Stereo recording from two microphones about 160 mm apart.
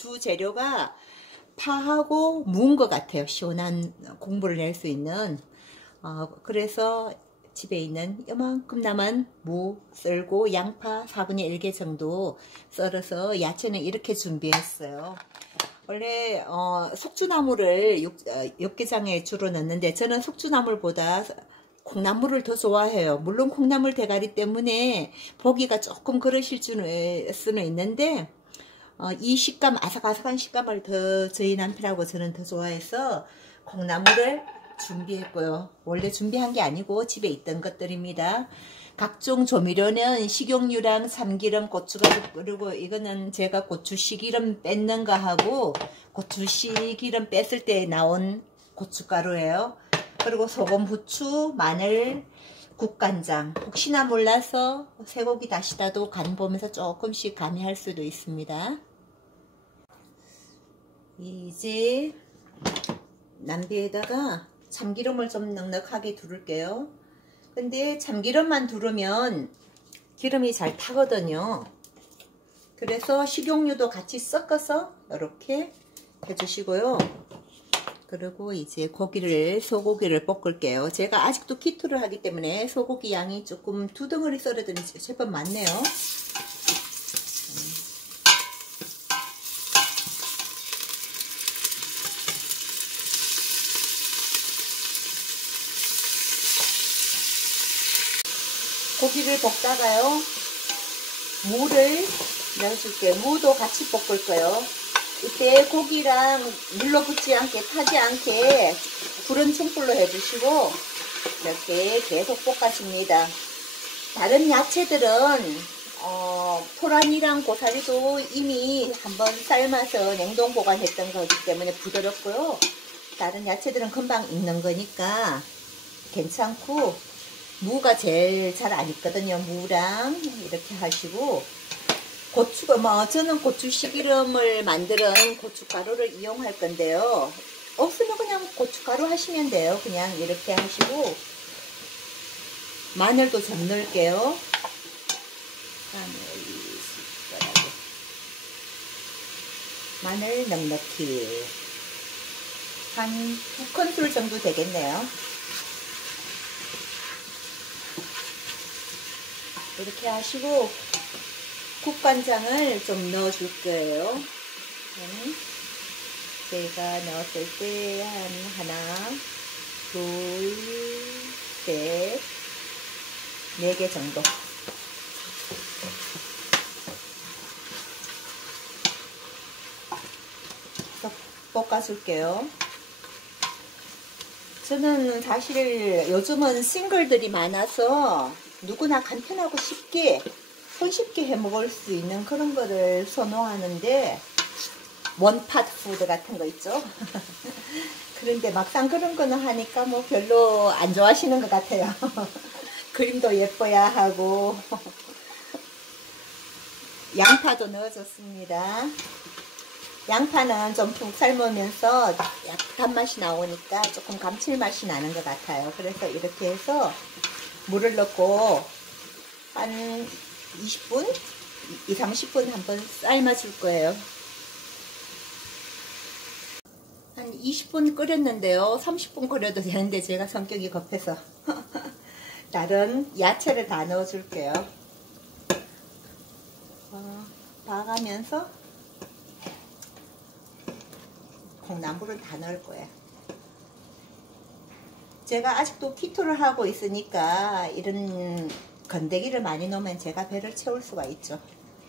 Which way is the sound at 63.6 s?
30° left (ahead or behind).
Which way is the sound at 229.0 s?
30° left (ahead or behind).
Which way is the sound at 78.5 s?
40° left (ahead or behind).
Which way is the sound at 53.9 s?
30° left (ahead or behind).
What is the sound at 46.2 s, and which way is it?
Speech, 40° left (ahead or behind).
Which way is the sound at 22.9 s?
35° left (ahead or behind).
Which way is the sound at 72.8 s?
30° left (ahead or behind).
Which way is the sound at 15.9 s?
35° left (ahead or behind).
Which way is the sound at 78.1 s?
20° left (ahead or behind).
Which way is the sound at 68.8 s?
15° left (ahead or behind).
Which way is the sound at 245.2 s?
25° left (ahead or behind).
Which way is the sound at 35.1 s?
35° left (ahead or behind).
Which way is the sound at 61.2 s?
10° left (ahead or behind).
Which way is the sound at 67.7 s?
15° left (ahead or behind).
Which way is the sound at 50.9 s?
25° left (ahead or behind).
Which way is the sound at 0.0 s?
40° left (ahead or behind).